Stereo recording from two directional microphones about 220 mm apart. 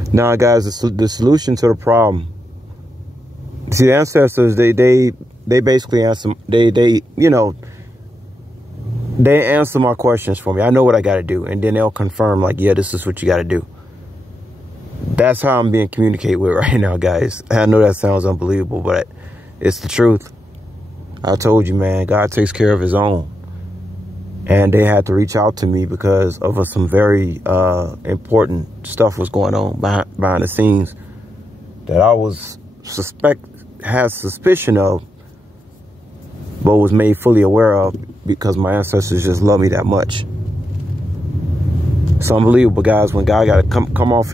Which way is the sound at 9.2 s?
10° right (ahead or behind).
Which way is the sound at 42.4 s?
5° right (ahead or behind).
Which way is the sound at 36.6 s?
10° right (ahead or behind).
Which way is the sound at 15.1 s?
10° right (ahead or behind).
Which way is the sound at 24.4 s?
10° right (ahead or behind).